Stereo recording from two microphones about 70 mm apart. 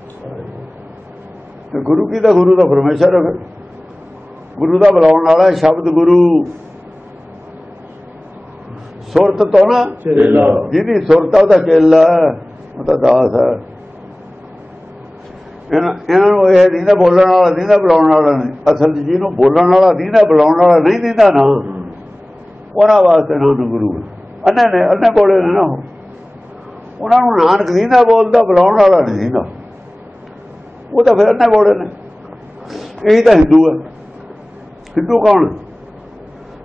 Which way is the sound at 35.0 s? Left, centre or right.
Centre.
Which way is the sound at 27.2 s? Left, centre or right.
Centre.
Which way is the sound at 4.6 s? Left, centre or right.
Centre.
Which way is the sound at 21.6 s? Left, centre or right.
Right.